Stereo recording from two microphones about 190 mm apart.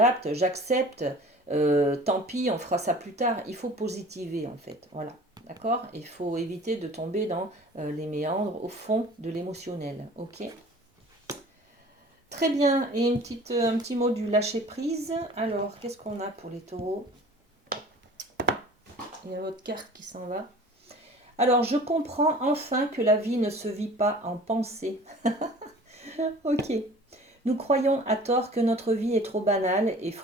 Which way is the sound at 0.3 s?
35° right (ahead or behind).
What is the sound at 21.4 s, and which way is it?
Speech, 35° right (ahead or behind).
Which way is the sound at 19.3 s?
60° right (ahead or behind).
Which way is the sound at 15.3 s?
35° right (ahead or behind).